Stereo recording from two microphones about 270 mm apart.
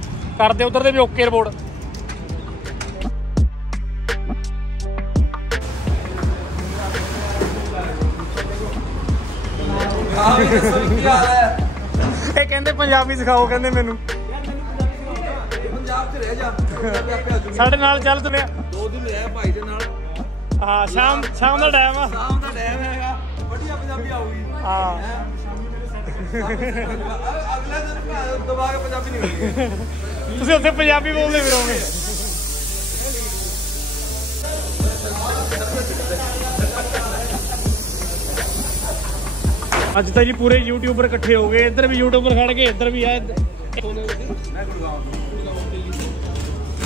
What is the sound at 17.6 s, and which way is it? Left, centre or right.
Speech, centre.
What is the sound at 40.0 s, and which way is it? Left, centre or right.
Speech, centre.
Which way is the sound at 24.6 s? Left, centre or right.
Centre.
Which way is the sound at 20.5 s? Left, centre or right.
Right.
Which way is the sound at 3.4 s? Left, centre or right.
Centre.